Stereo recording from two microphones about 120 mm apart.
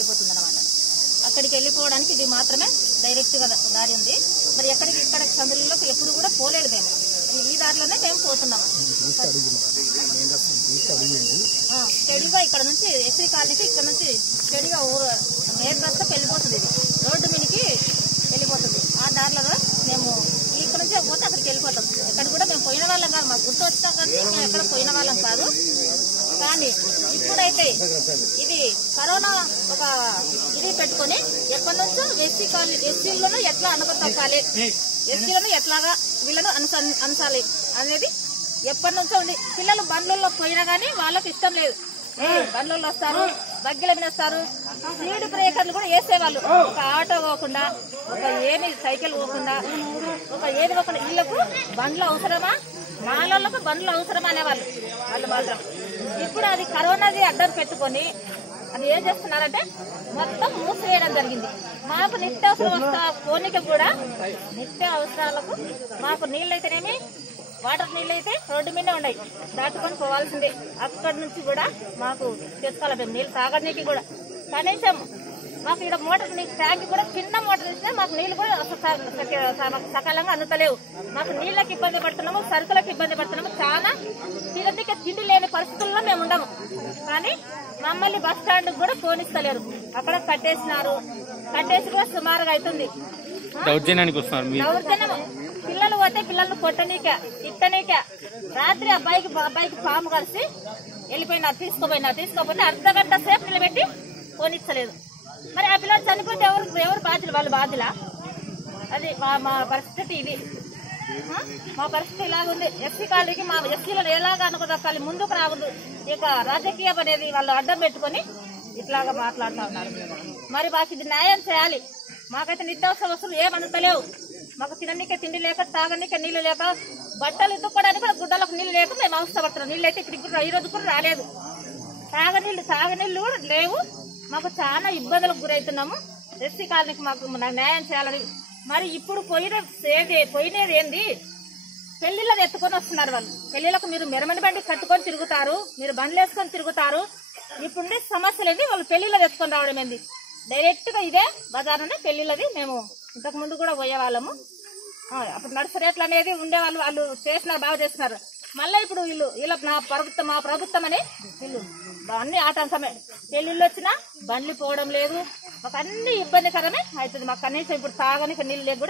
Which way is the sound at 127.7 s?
10° left (ahead or behind).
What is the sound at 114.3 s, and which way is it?
A woman's voice, 25° left (ahead or behind).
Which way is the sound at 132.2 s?
20° left (ahead or behind).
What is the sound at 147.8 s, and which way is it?
Speech, 35° left (ahead or behind).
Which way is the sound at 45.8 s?
25° left (ahead or behind).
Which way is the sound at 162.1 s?
30° left (ahead or behind).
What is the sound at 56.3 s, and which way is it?
Speech, 25° left (ahead or behind).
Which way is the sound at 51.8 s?
30° left (ahead or behind).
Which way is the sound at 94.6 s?
20° left (ahead or behind).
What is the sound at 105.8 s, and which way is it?
Speech, 25° left (ahead or behind).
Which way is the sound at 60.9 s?
30° left (ahead or behind).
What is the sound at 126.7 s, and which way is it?
Cricket, 20° left (ahead or behind).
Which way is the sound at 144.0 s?
30° left (ahead or behind).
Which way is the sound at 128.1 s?
25° left (ahead or behind).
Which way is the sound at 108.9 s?
30° left (ahead or behind).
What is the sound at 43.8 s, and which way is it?
Speech, 25° left (ahead or behind).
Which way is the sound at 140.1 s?
30° left (ahead or behind).